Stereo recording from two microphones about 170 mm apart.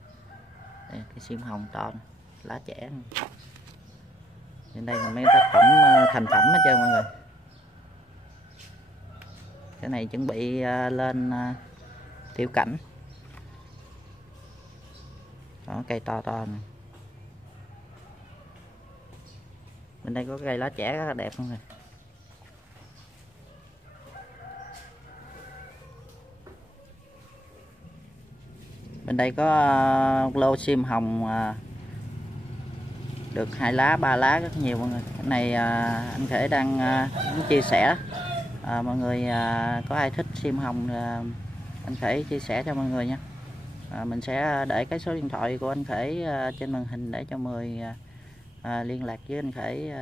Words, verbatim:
Đây, cái sim hồng tròn lá trẻ. Trên đây là mấy tác phẩm thành phẩm hết trơn mọi người. Cái này chuẩn bị lên tiểu cảnh. Đó, cây to to này. Bên đây có cây lá trẻ rất là đẹp mọi người. Bên đây có lô sim hồng được hai lá ba lá rất nhiều mọi người. Cái này anh Khể đang chia sẻ, à, mọi người có ai thích sim hồng anh Khể chia sẻ cho mọi người nha. À, mình sẽ để cái số điện thoại của anh Khể trên màn hình để cho mọi người à, liên lạc với anh Khể.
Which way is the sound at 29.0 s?
5° left (ahead or behind).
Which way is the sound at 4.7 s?
Centre (ahead or behind).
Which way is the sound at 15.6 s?
Centre (ahead or behind).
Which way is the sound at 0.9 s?
Centre (ahead or behind).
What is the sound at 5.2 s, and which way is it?
Crowing, 25° left (ahead or behind).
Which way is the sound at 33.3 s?
5° left (ahead or behind).